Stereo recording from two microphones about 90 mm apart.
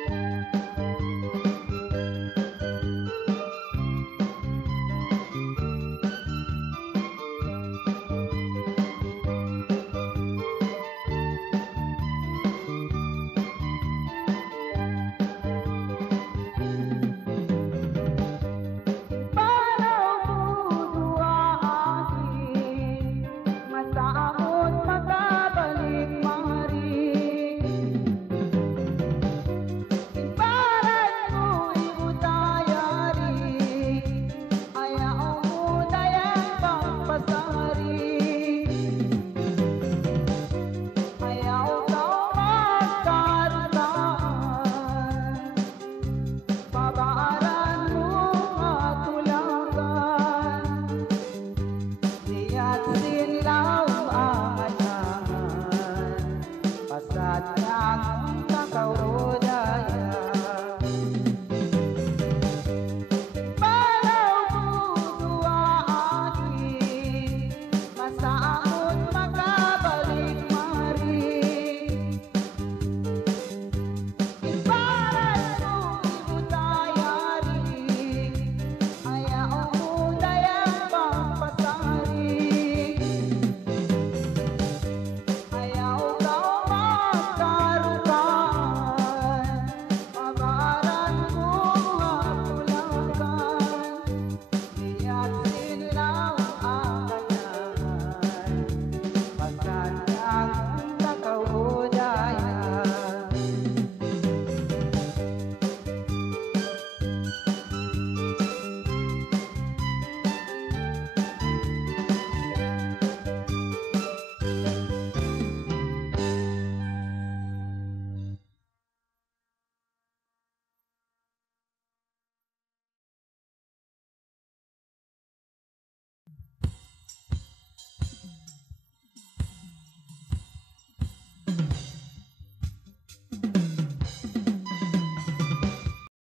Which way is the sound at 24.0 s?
15° right (ahead or behind).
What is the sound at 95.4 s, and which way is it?
Music, 15° right (ahead or behind).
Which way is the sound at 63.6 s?
5° right (ahead or behind).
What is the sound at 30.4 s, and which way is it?
Music, 5° right (ahead or behind).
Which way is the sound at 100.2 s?
15° right (ahead or behind).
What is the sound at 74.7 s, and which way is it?
Music, 10° right (ahead or behind).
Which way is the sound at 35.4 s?
15° right (ahead or behind).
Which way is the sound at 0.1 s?
10° right (ahead or behind).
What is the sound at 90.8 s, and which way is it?
Music, 15° right (ahead or behind).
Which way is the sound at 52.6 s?
10° right (ahead or behind).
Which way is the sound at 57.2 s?
15° right (ahead or behind).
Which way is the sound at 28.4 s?
10° right (ahead or behind).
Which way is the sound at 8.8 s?
15° right (ahead or behind).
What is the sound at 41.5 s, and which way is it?
Music, 15° right (ahead or behind).